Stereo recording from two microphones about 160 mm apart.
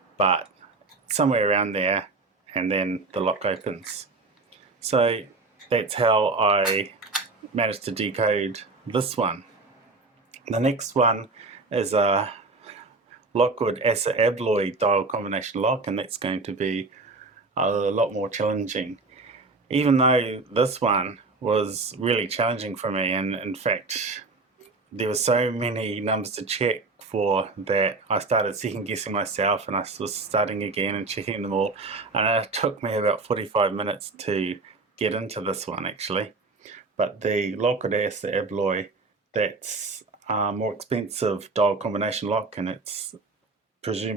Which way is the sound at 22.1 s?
40° right (ahead or behind).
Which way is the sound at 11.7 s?
40° right (ahead or behind).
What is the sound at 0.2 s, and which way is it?
Speech, 40° right (ahead or behind).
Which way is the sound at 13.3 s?
40° right (ahead or behind).